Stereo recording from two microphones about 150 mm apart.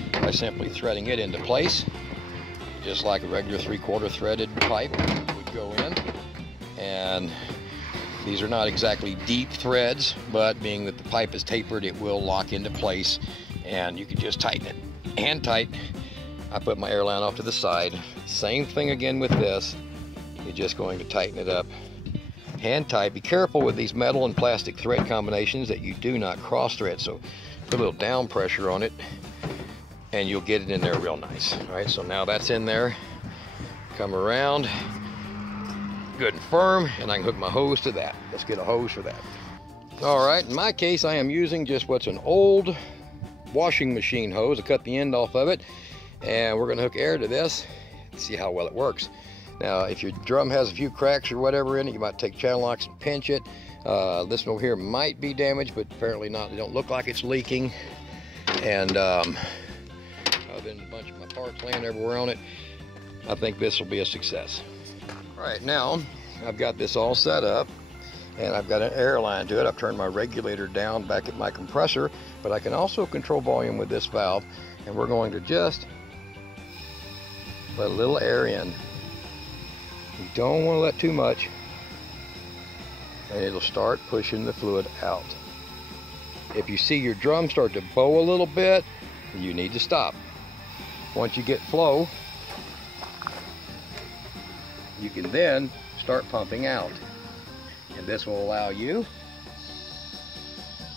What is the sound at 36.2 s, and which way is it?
Speech, 5° right (ahead or behind).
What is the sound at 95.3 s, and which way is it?
Speech, 15° left (ahead or behind).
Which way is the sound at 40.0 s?
Centre (ahead or behind).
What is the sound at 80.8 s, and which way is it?
Speech, 15° left (ahead or behind).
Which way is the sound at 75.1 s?
15° left (ahead or behind).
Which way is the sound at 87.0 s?
Centre (ahead or behind).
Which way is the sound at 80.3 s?
15° left (ahead or behind).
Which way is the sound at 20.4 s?
Centre (ahead or behind).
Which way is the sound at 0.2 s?
5° right (ahead or behind).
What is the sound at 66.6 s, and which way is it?
Speech, 5° left (ahead or behind).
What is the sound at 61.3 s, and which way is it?
Speech, 5° right (ahead or behind).